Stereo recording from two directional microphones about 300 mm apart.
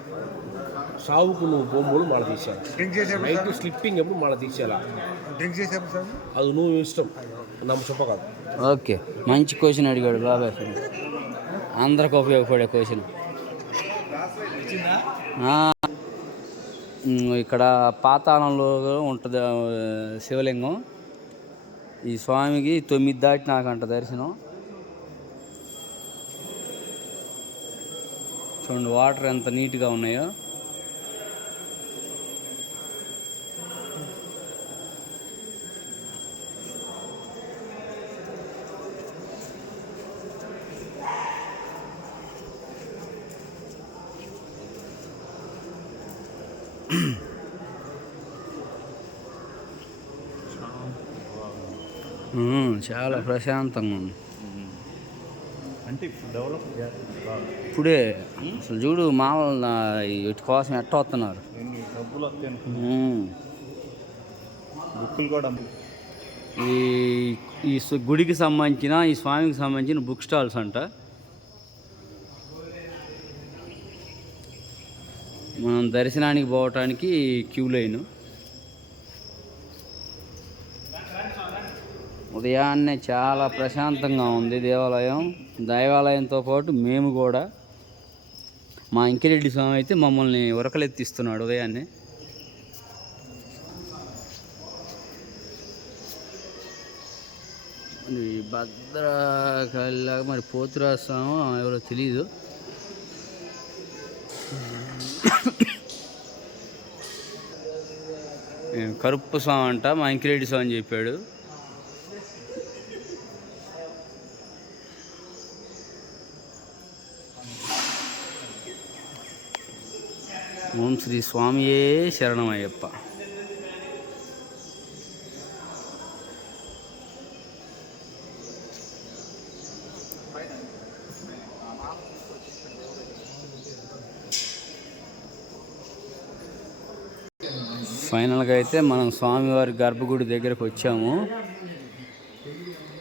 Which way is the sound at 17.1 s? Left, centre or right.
Centre.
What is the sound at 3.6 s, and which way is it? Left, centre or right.
Speech, right.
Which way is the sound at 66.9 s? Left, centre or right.
Centre.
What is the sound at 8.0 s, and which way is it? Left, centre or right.
Speech, right.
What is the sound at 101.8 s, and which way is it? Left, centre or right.
Mantra, centre.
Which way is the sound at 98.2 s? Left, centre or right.
Centre.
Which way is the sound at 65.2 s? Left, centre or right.
Centre.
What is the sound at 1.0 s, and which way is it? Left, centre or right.
Speech, right.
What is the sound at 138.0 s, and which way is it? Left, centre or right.
Speech, centre.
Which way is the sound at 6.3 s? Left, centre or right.
Right.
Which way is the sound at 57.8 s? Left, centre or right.
Centre.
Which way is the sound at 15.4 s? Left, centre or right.
Centre.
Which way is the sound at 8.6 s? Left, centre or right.
Centre.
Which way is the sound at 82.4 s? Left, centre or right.
Centre.